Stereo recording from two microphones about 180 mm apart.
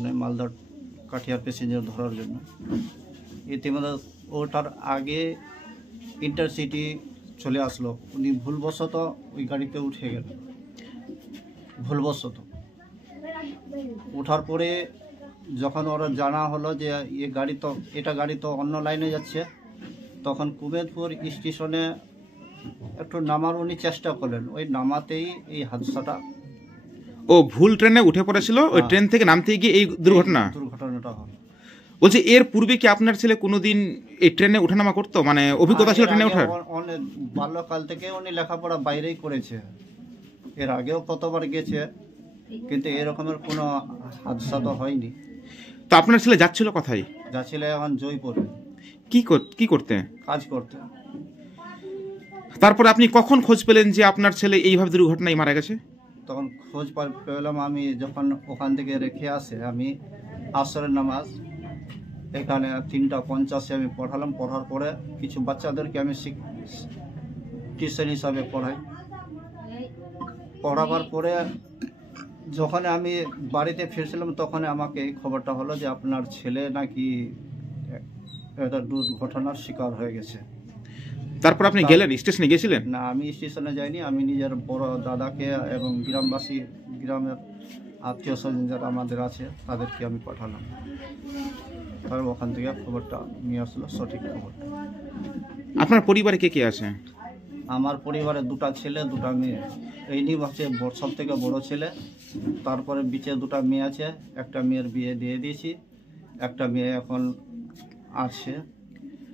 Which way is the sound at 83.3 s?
10° right (ahead or behind).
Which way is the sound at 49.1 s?
Centre (ahead or behind).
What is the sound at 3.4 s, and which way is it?
A man's voice, 5° right (ahead or behind).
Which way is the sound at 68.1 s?
15° right (ahead or behind).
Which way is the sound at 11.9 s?
30° right (ahead or behind).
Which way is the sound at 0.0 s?
5° right (ahead or behind).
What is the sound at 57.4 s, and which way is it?
A man's voice, 15° right (ahead or behind).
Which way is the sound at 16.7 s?
35° right (ahead or behind).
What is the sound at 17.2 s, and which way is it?
A man's voice, 5° right (ahead or behind).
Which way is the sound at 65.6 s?
10° right (ahead or behind).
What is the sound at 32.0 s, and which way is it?
Speech, centre (ahead or behind).